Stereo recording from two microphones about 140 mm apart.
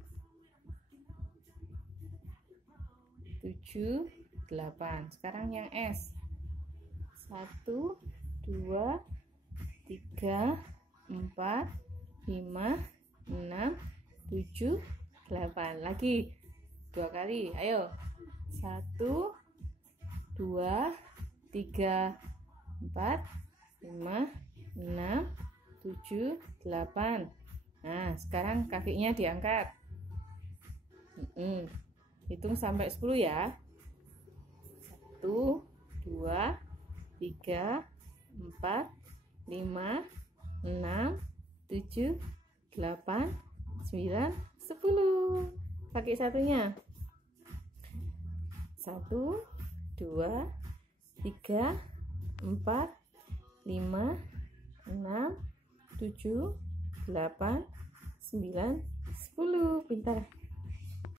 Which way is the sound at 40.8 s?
45° right (ahead or behind).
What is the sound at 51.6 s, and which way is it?
Speech, 40° right (ahead or behind).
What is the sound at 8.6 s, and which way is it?
A woman's voice, 45° right (ahead or behind).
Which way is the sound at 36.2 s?
50° right (ahead or behind).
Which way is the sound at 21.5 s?
55° right (ahead or behind).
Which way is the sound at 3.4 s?
50° right (ahead or behind).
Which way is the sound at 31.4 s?
50° right (ahead or behind).